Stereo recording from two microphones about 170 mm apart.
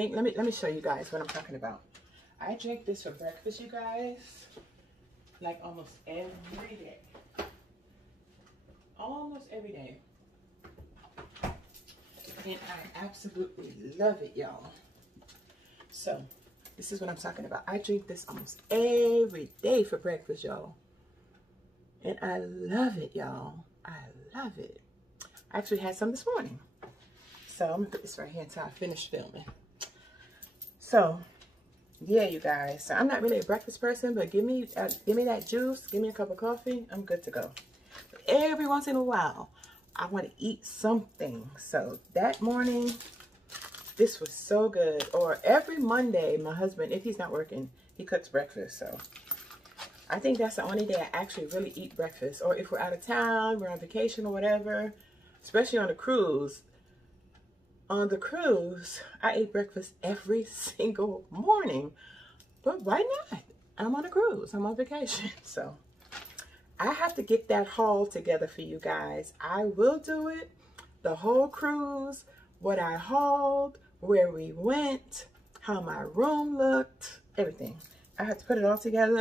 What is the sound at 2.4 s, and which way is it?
Speech, 50° right (ahead or behind).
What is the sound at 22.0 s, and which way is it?
Speech, 10° right (ahead or behind).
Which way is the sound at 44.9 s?
5° left (ahead or behind).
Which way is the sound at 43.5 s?
10° right (ahead or behind).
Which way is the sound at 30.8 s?
15° right (ahead or behind).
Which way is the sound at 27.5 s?
20° right (ahead or behind).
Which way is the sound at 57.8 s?
10° right (ahead or behind).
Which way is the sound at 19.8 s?
10° right (ahead or behind).